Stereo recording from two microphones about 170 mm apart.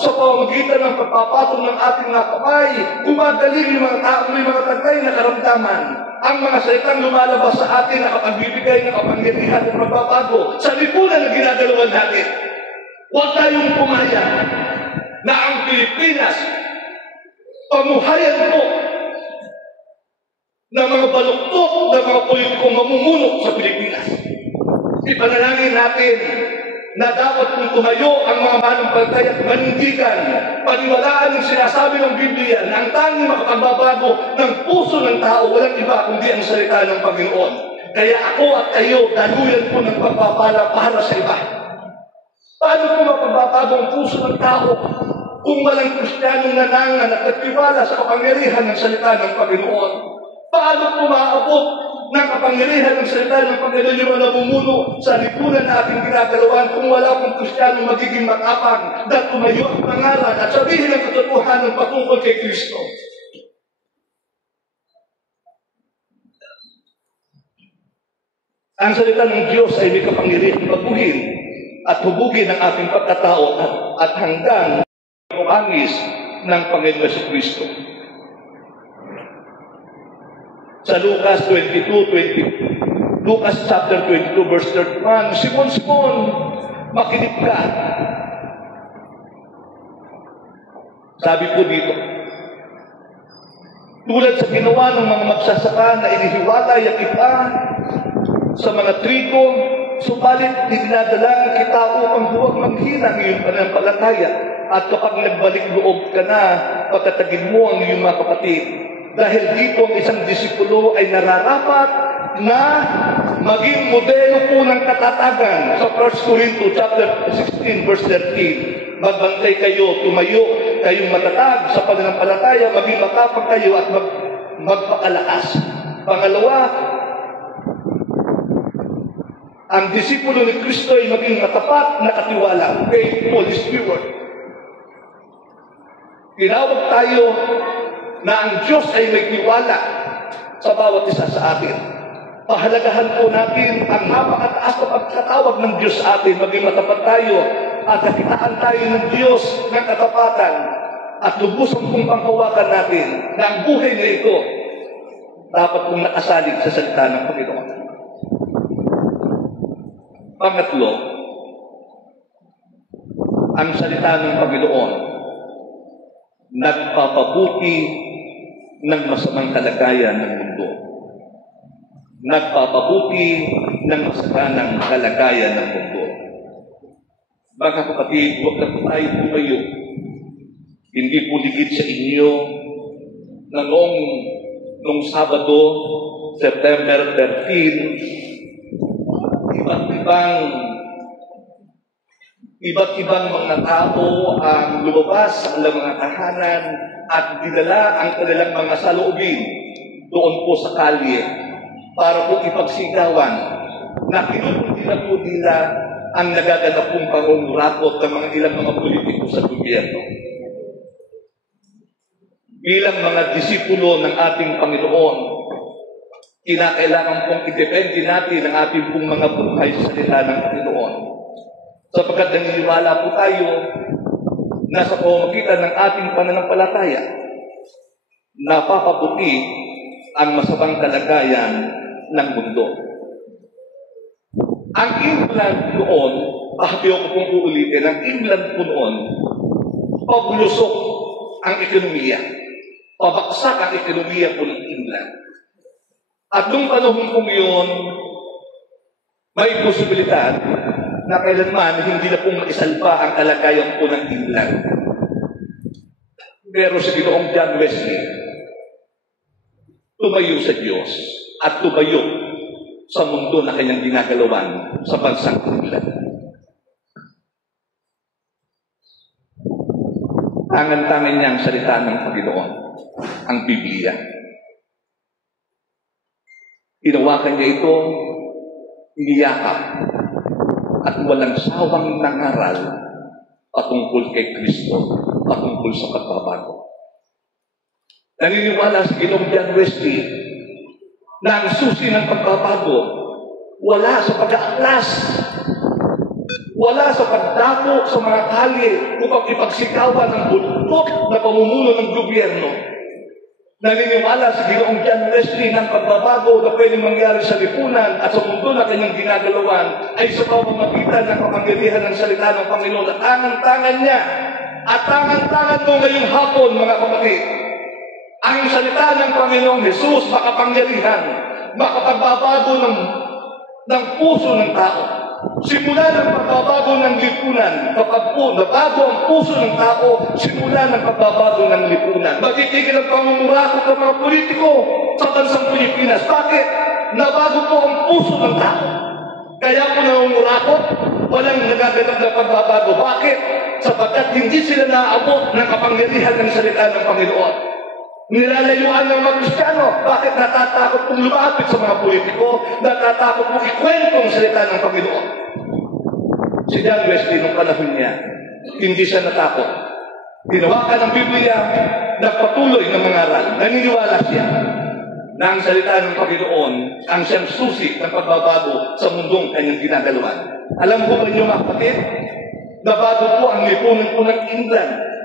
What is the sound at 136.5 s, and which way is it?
A man's voice, 35° left (ahead or behind).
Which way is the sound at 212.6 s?
35° left (ahead or behind).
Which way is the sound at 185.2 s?
35° left (ahead or behind).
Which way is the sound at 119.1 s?
35° left (ahead or behind).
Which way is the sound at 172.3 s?
30° left (ahead or behind).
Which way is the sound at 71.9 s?
35° left (ahead or behind).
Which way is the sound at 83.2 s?
35° left (ahead or behind).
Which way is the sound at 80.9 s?
35° left (ahead or behind).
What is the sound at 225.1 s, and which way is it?
A man's voice, 35° left (ahead or behind).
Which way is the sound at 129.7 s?
35° left (ahead or behind).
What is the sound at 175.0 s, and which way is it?
A man's voice, 35° left (ahead or behind).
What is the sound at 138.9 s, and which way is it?
A man's voice, 35° left (ahead or behind).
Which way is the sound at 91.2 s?
40° left (ahead or behind).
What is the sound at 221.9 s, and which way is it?
A man's voice, 35° left (ahead or behind).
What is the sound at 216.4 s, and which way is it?
A man's voice, 35° left (ahead or behind).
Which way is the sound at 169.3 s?
40° left (ahead or behind).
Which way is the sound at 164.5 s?
30° left (ahead or behind).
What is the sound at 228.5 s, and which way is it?
A man's voice, 40° left (ahead or behind).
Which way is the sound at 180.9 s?
40° left (ahead or behind).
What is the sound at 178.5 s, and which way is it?
A man's voice, 30° left (ahead or behind).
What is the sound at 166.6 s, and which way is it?
A man's voice, 35° left (ahead or behind).